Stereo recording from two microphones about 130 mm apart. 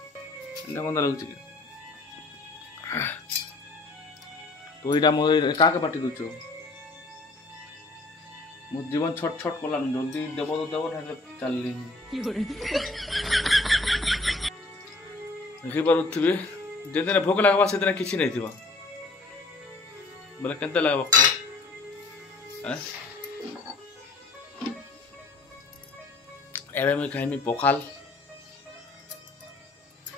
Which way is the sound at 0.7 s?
20° left (ahead or behind).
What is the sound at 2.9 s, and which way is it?
Speech, 15° left (ahead or behind).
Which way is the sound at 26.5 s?
15° left (ahead or behind).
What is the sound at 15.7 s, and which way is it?
Speech, 15° left (ahead or behind).